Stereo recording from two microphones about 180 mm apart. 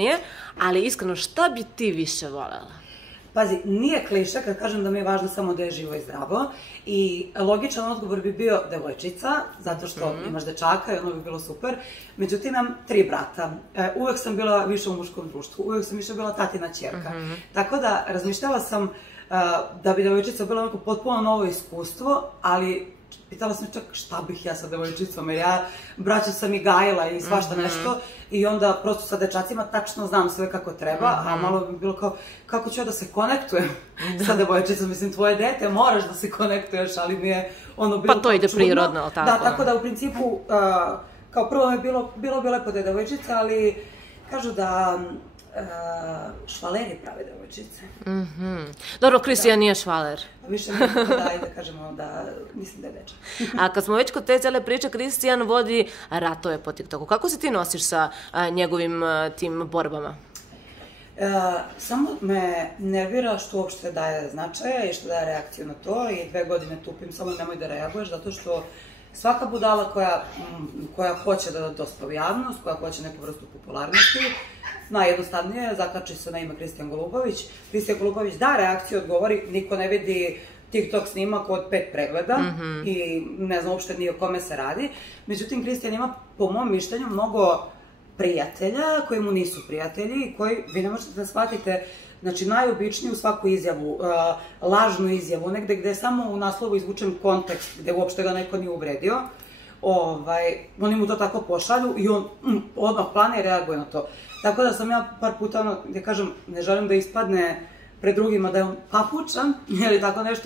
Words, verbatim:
ali iskreno, šta bi ti više voljela? Pazi, nije kliše kad kažem da mi je važno samo da je živo i zdravo i logičan odgovor bi bio devojčica, zato što imaš dečaka i ono bi bilo super. Međutim, imam tri brata. Uvek sam bila više u muškom društvu, uvek sam više bila tatina ćerka. Tako da razmišljala sam da bi devojčica bila onako potpuno novo iskustvo, ali pitala sam čak šta bih ja sa devojčicom, jer ja braća sam i gajila i svašta nešto i onda prosto sa dečacima tačno znam sve kako treba, a malo bi bilo kao kako ću ja da se konektujem sa devojčicom, mislim tvoje dete moraš da se konektuješ, ali mi je ono bilo čudno. Pa to ide prirodno, ali tako? Da, tako da u principu, kao prvo mi je bilo bi lepo da je devojčica, ali kažu da švaleri prave devojčice. Dobro, Krisija nije švaler. Više nije da, ajde kažemo da mislim da je dečak. A kad smo već kod te cele priče, Kristijan vodi ratove po TikToku. Kako se ti nosiš sa njegovim tim borbama? Samo me nervira što uopšte daje značaja i što daje reakciju na to i dve godine tupim, samo nemoj da reaguješ, zato što svaka budala koja hoće da dostavi javnost, koja hoće neku vrstu popularnosti, najjednostavnije zakači se na ime Kristijan Golubović. Kristijan Golubović da reakciju, odgovori, niko ne vidi TikTok snimak od pet pregleda i ne znam uopšte ni o kome se radi. Međutim, Kristijan ima, po mom mišljenju, mnogo prijatelja koji mu nisu prijatelji i koji, vi ne možete da shvatite, znači najobičniju svaku izjavu, lažnu izjavu, negde gde je samo u naslovu izvučen kontekst, gde uopšte ga neko nije uvredio, oni mu to tako pošalju i on odmah plane i reaguje na to. Tako da sam ja par puta, gde kažem, ne želim da ispadne pred drugima da je on papučan ili tako nešto,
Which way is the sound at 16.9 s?
Centre (ahead or behind).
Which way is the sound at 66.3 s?
15° left (ahead or behind).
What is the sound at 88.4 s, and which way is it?
Speech, 20° left (ahead or behind).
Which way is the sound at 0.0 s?
Centre (ahead or behind).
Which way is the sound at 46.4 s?
15° left (ahead or behind).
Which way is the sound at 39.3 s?
15° left (ahead or behind).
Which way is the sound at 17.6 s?
15° left (ahead or behind).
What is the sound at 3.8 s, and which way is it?
A woman's voice, 15° left (ahead or behind).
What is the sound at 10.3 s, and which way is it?
A woman's voice, 15° left (ahead or behind).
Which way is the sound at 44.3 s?
15° left (ahead or behind).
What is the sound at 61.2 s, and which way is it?
Speech, 15° left (ahead or behind).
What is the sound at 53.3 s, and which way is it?
A woman's voice, centre (ahead or behind).